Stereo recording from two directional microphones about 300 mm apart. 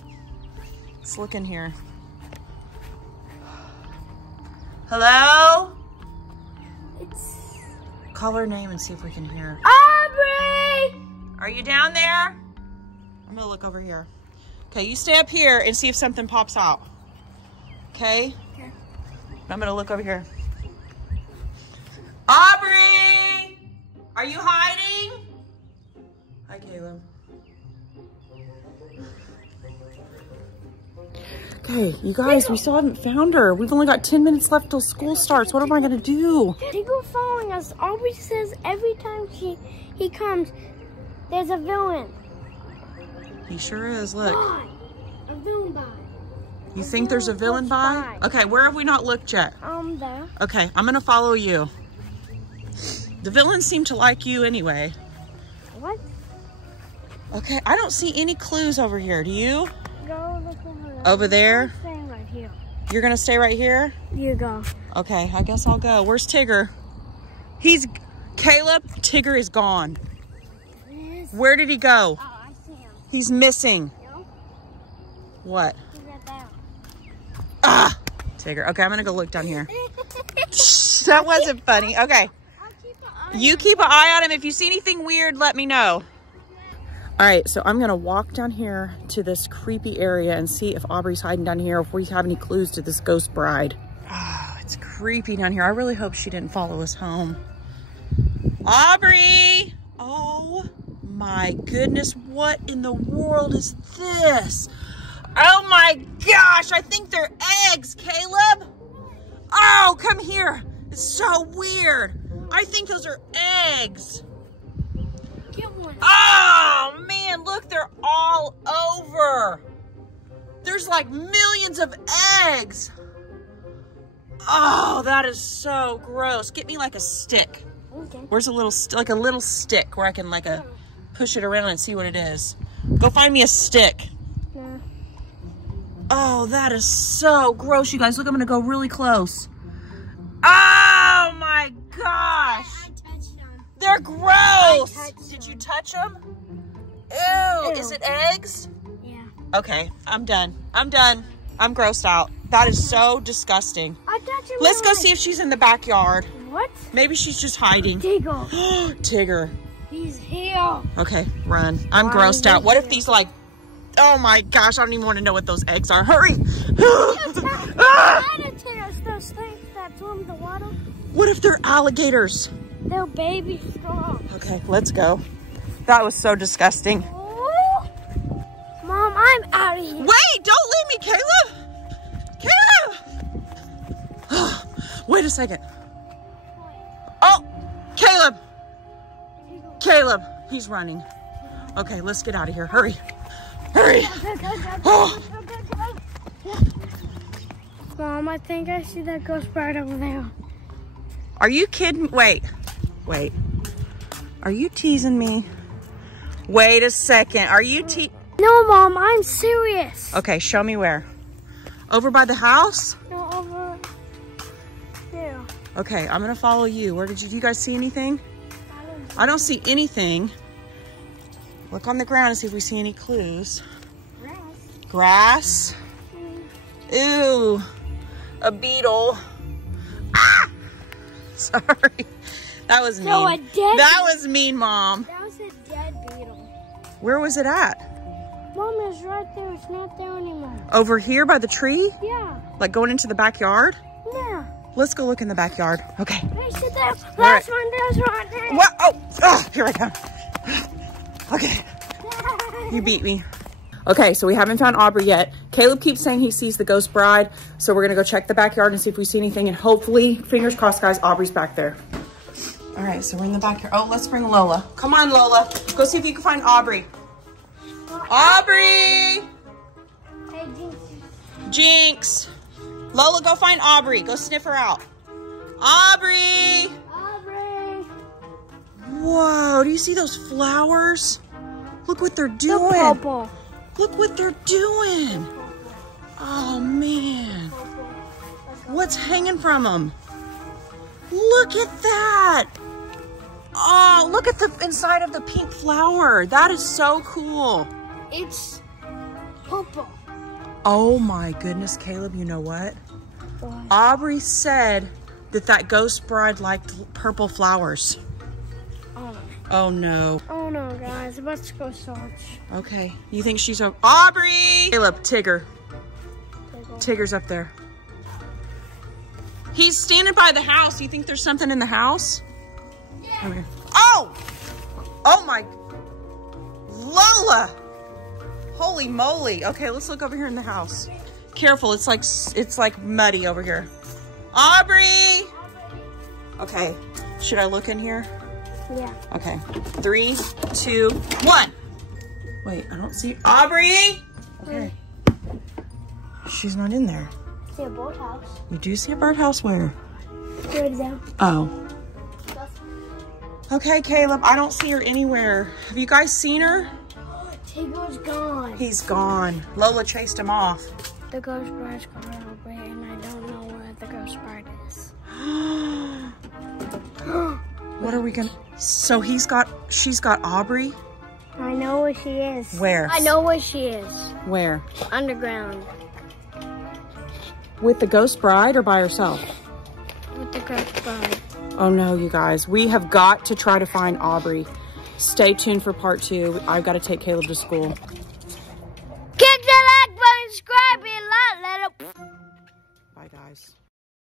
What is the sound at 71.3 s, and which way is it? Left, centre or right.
Speech, centre.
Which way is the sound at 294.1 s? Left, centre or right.
Centre.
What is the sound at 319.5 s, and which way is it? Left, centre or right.
A woman's voice, centre.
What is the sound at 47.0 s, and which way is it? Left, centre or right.
Speech, centre.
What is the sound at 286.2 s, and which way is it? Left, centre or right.
A woman's voice, centre.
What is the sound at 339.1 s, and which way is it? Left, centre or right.
Speech, centre.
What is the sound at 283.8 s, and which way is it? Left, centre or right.
Music, right.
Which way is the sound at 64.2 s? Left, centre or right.
Centre.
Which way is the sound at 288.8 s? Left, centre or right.
Centre.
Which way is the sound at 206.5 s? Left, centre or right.
Centre.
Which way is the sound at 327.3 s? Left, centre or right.
Centre.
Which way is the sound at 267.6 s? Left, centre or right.
Centre.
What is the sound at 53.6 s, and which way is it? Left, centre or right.
Speech, centre.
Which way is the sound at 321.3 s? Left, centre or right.
Centre.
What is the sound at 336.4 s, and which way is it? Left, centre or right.
Speech, centre.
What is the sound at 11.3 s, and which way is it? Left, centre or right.
Speech, centre.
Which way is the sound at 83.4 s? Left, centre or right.
Centre.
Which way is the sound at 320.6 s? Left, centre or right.
Right.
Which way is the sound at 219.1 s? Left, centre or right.
Centre.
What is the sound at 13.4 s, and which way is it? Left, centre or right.
A woman's voice, right.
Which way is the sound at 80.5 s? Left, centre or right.
Centre.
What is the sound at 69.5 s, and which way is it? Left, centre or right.
Speech, centre.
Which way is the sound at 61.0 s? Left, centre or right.
Centre.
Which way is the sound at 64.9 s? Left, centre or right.
Centre.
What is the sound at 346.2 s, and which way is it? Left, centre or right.
Speech, centre.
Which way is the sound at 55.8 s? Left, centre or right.
Centre.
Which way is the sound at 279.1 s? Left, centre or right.
Centre.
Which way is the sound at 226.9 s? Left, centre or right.
Centre.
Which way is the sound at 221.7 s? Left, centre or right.
Centre.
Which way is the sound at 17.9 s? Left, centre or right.
Centre.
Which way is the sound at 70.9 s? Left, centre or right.
Right.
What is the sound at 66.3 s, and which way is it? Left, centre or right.
Speech, centre.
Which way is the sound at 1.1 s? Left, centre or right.
Centre.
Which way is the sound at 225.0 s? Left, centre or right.
Centre.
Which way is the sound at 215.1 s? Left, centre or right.
Centre.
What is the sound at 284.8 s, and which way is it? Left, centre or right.
A woman's voice, centre.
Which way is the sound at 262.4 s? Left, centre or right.
Centre.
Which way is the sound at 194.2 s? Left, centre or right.
Centre.